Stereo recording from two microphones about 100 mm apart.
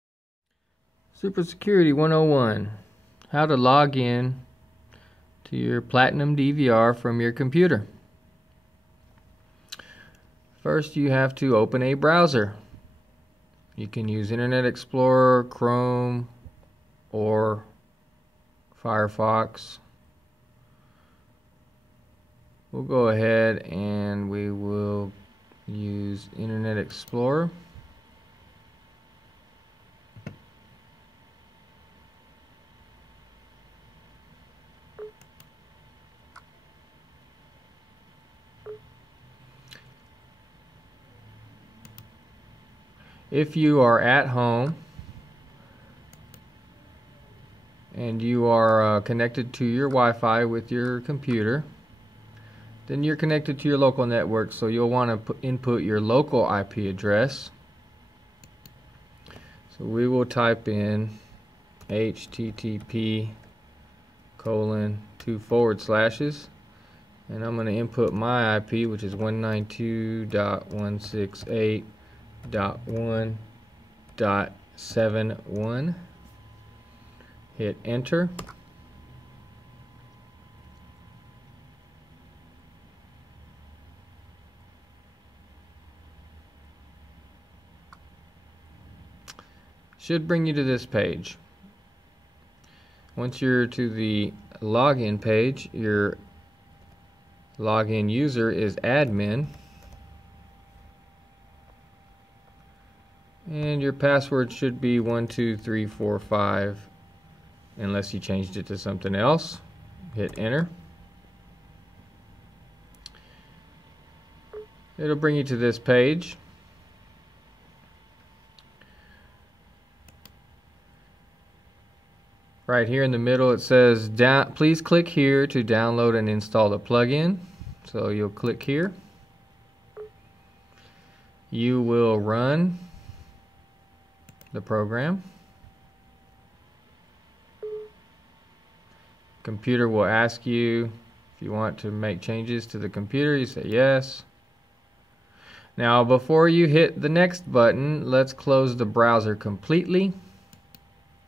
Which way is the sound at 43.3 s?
10° right (ahead or behind).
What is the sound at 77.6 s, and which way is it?
Speech, 15° right (ahead or behind).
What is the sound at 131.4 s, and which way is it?
Speech, 10° right (ahead or behind).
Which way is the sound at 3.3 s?
10° left (ahead or behind).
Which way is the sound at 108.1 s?
10° right (ahead or behind).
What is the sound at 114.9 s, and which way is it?
Speech, 10° right (ahead or behind).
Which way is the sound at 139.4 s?
10° right (ahead or behind).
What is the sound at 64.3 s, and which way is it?
Speech, 5° right (ahead or behind).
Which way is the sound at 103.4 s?
5° right (ahead or behind).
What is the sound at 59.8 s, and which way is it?
Speech, 10° right (ahead or behind).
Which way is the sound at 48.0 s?
10° right (ahead or behind).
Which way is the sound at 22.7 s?
Centre (ahead or behind).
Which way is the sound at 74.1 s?
5° right (ahead or behind).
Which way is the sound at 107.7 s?
10° right (ahead or behind).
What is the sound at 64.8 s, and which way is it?
Speech, 5° right (ahead or behind).